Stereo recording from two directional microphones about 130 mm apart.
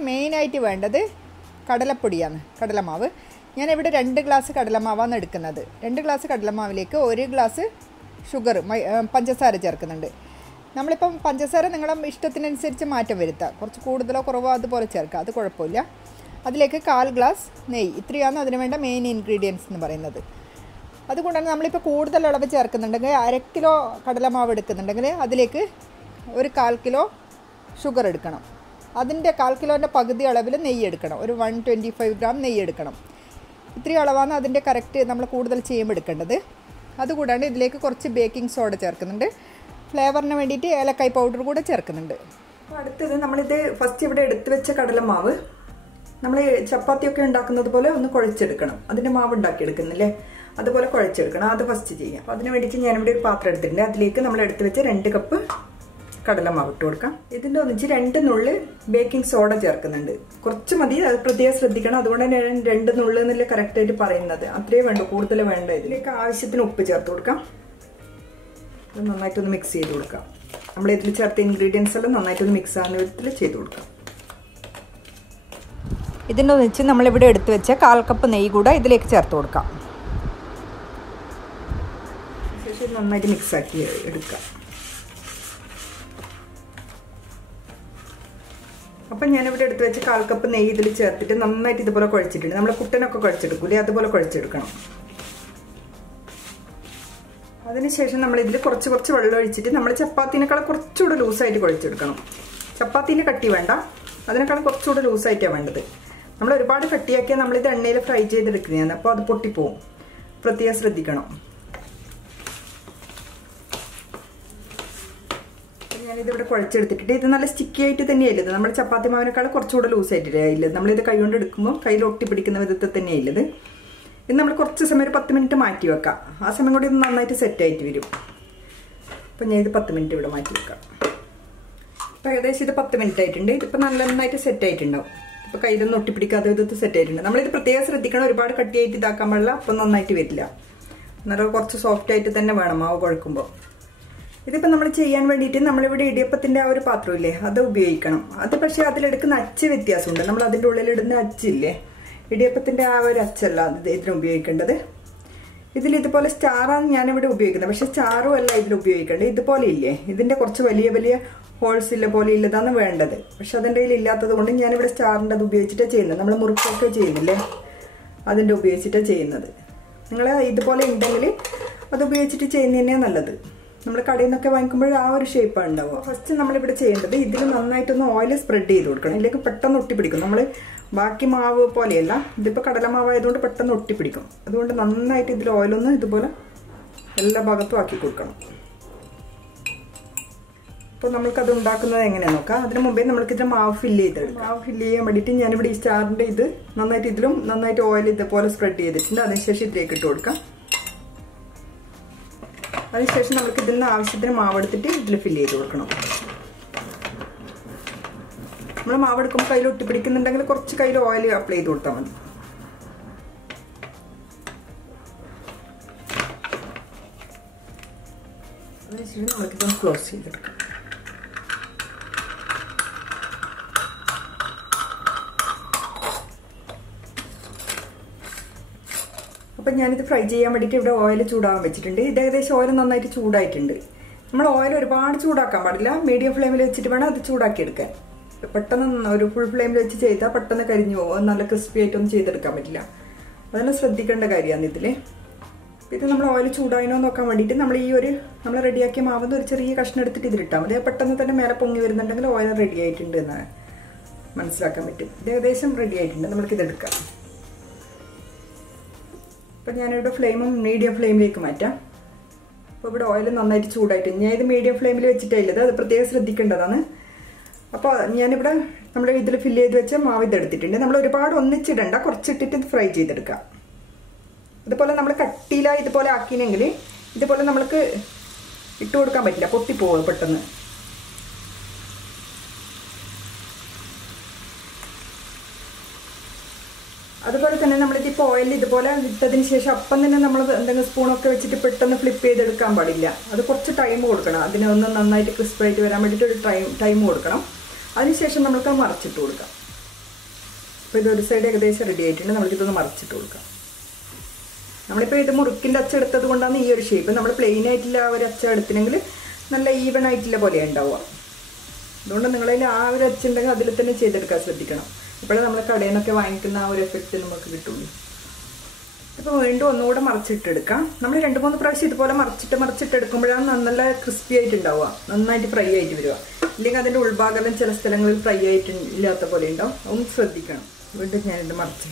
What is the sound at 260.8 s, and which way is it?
Speech, 35° left (ahead or behind).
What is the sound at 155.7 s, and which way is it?
A woman's voice, 30° left (ahead or behind).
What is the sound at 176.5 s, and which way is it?
Speech, 25° left (ahead or behind).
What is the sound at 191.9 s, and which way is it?
Speech, 25° left (ahead or behind).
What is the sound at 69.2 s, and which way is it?
A woman's voice, 30° left (ahead or behind).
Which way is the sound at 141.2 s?
25° left (ahead or behind).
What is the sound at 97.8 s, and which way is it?
A woman's voice, 25° left (ahead or behind).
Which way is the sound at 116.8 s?
30° left (ahead or behind).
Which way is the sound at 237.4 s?
30° left (ahead or behind).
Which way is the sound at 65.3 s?
35° left (ahead or behind).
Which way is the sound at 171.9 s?
30° left (ahead or behind).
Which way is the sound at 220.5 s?
Centre (ahead or behind).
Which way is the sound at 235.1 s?
35° left (ahead or behind).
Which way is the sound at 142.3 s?
30° left (ahead or behind).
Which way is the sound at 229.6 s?
35° left (ahead or behind).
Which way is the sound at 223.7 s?
5° left (ahead or behind).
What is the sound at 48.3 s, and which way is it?
A woman's voice, 30° left (ahead or behind).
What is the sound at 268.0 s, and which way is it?
Speech, 35° left (ahead or behind).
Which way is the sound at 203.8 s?
30° left (ahead or behind).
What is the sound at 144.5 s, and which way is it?
A woman's voice, 30° left (ahead or behind).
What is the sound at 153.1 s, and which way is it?
Speech, 35° left (ahead or behind).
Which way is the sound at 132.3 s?
30° left (ahead or behind).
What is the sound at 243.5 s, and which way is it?
A woman's voice, 30° left (ahead or behind).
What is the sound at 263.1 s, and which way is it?
Speech, 35° left (ahead or behind).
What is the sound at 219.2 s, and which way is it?
Mechanisms, centre (ahead or behind).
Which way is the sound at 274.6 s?
30° left (ahead or behind).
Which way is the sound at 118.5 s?
30° left (ahead or behind).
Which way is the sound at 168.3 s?
30° left (ahead or behind).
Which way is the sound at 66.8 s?
30° left (ahead or behind).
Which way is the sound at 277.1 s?
Centre (ahead or behind).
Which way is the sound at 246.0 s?
30° left (ahead or behind).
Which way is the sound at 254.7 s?
30° left (ahead or behind).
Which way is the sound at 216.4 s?
Centre (ahead or behind).